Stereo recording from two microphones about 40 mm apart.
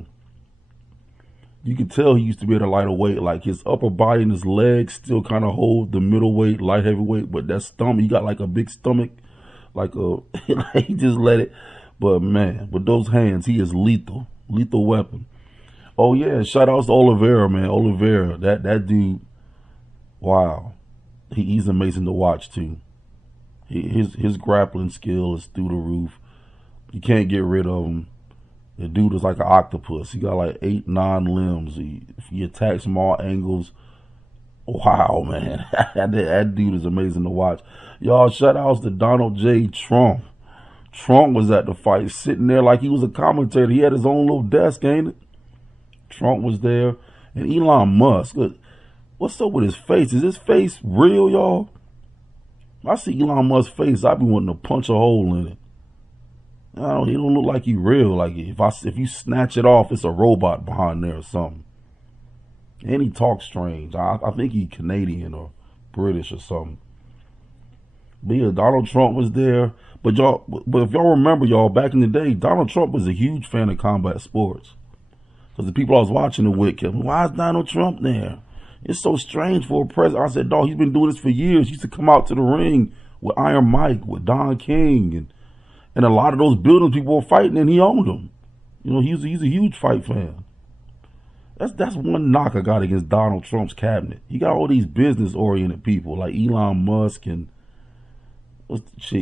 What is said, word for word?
You can tell he used to be at a lighter weight. Like his upper body and his legs still kind of hold the middleweight, light heavyweight, but that stomach, he got like a big stomach, like a, he just let it. But man, with those hands, he is lethal, lethal weapon. Oh yeah, shout outs to Oliveira, man. Oliveira, that that dude, wow, he, he's amazing to watch too. He, his his grappling skill is through the roof. You can't get rid of him. The dude is like an octopus. He got like eight, nine limbs. He, if he attacks from all angles, wow, man, that, that dude is amazing to watch. Y'all, shout outs to Donald J. Trump. Trump was at the fight, sitting there like he was a commentator. He had his own little desk, ain't it? Trump was there. And Elon Musk, look, what's up with his face? Is his face real, y'all? I see Elon Musk's face, I be wanting to punch a hole in it. I don't, he don't look like he real. Like if I, if you snatch it off, it's a robot behind there or something. And he talks strange. I, I think he's Canadian or British or something. But yeah, Donald Trump was there. But y'all, but if y'all remember, y'all, back in the day, Donald Trump was a huge fan of combat sports. Because the people I was watching it with kept, why is Donald Trump there? It's so strange for a president. I said, dog, he's been doing this for years. He used to come out to the ring with Iron Mike, with Don King, and and a lot of those buildings people were fighting, and he owned them. You know, he's he's a huge fight fan. That's that's one knock I got against Donald Trump's cabinet. He got all these business oriented people like Elon Musk and what's the chick?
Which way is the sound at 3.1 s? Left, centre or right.
Centre.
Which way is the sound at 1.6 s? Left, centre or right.
Centre.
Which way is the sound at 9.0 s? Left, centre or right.
Centre.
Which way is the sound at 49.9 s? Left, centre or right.
Centre.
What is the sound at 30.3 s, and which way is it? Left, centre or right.
Speech, centre.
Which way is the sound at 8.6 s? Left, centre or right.
Centre.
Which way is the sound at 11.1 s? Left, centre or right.
Right.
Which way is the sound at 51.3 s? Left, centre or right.
Centre.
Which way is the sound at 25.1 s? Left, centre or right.
Centre.